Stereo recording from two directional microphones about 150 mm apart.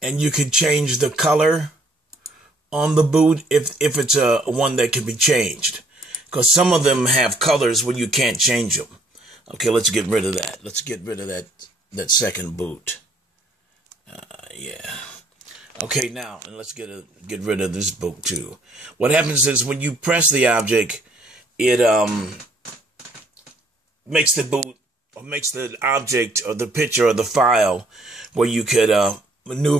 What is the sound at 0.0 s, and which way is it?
Speech, 5° right (ahead or behind).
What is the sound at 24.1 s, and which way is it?
Speech, 5° right (ahead or behind).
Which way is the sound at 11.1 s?
20° left (ahead or behind).